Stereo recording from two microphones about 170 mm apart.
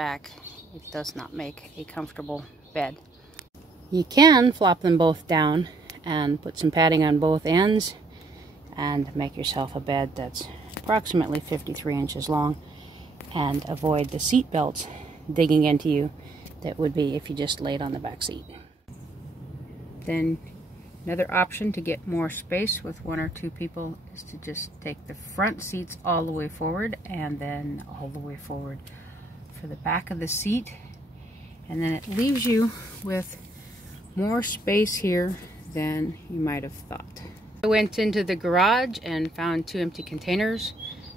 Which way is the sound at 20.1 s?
10° left (ahead or behind).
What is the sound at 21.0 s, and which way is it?
Speech, 15° left (ahead or behind).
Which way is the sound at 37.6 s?
Centre (ahead or behind).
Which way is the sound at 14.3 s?
45° right (ahead or behind).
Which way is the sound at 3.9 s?
20° right (ahead or behind).